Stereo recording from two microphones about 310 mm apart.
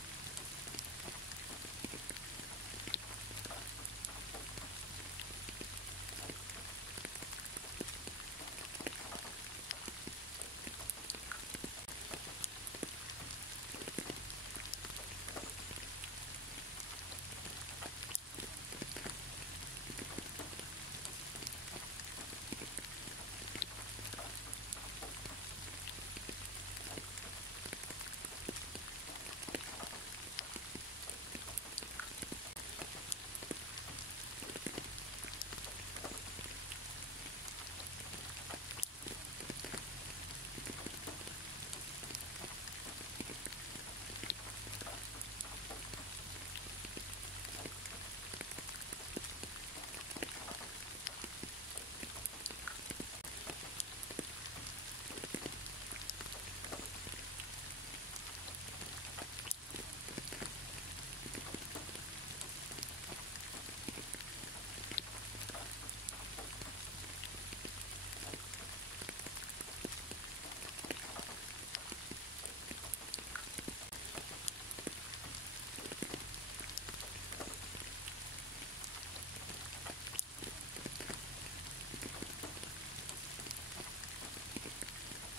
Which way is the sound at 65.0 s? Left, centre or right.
Left.